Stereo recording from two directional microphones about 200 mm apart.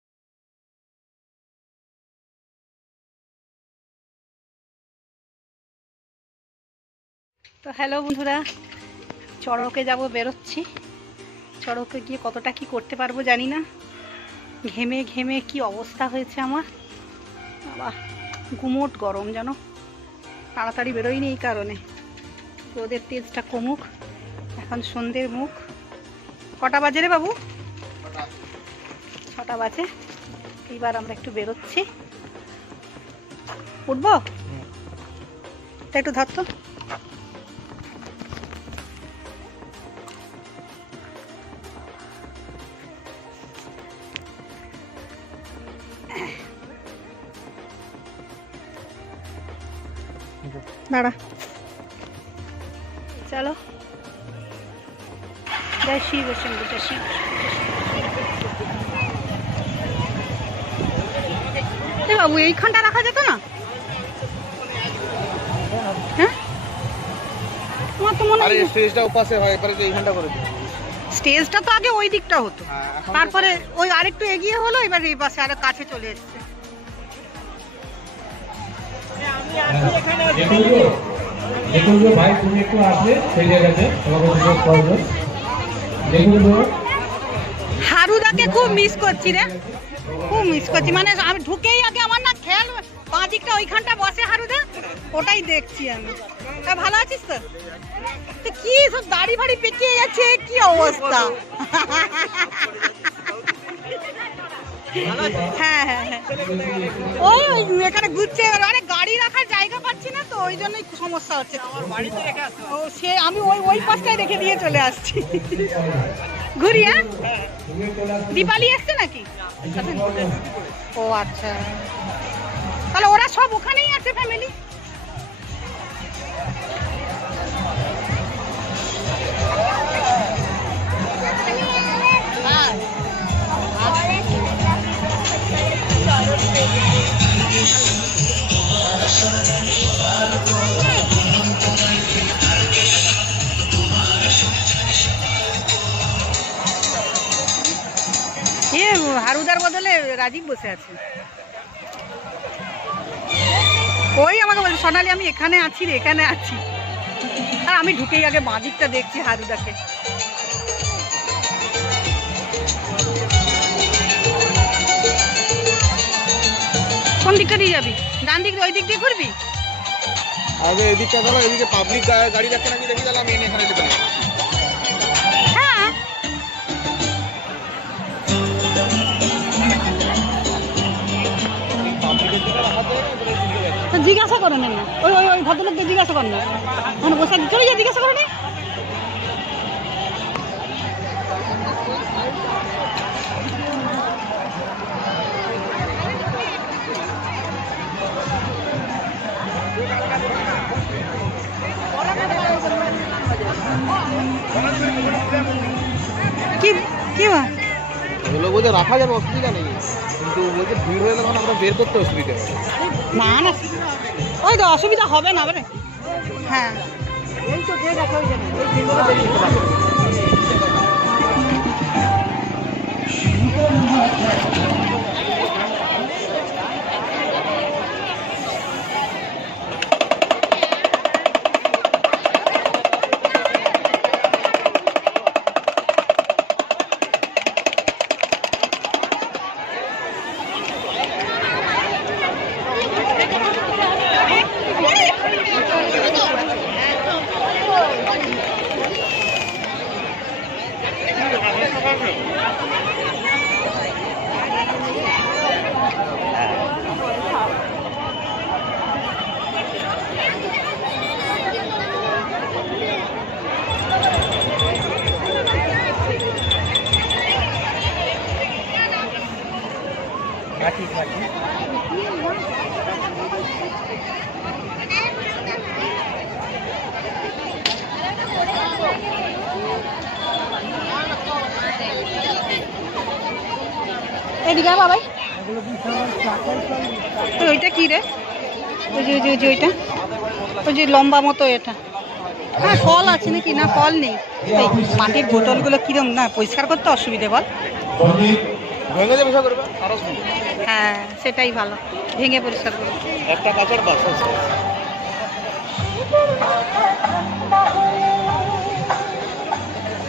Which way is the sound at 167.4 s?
5° right (ahead or behind).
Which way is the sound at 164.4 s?
60° right (ahead or behind).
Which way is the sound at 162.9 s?
50° right (ahead or behind).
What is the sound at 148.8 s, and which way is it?
Music, 5° left (ahead or behind).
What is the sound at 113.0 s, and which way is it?
A woman's voice, 5° left (ahead or behind).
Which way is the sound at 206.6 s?
10° right (ahead or behind).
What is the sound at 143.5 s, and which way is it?
Music, 55° right (ahead or behind).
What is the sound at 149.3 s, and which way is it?
Speech, 5° left (ahead or behind).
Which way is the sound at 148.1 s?
50° right (ahead or behind).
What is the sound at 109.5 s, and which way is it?
Speech, 10° right (ahead or behind).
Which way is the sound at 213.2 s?
35° right (ahead or behind).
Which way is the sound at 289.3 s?
5° right (ahead or behind).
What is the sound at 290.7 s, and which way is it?
A man's voice, 10° right (ahead or behind).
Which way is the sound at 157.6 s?
Centre (ahead or behind).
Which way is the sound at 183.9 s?
25° right (ahead or behind).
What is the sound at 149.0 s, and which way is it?
Music, 20° left (ahead or behind).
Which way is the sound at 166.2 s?
30° right (ahead or behind).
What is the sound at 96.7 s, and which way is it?
A woman's voice, 5° left (ahead or behind).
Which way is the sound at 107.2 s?
30° right (ahead or behind).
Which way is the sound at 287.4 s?
Centre (ahead or behind).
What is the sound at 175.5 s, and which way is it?
Music, 10° right (ahead or behind).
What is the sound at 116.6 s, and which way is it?
Speech, 5° right (ahead or behind).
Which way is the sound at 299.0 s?
25° left (ahead or behind).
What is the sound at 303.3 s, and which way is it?
Speech, 35° right (ahead or behind).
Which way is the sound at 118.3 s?
Centre (ahead or behind).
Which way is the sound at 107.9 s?
10° right (ahead or behind).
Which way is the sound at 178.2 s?
60° right (ahead or behind).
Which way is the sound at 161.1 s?
60° right (ahead or behind).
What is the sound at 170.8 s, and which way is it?
Music, 40° left (ahead or behind).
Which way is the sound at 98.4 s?
15° right (ahead or behind).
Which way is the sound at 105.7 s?
10° right (ahead or behind).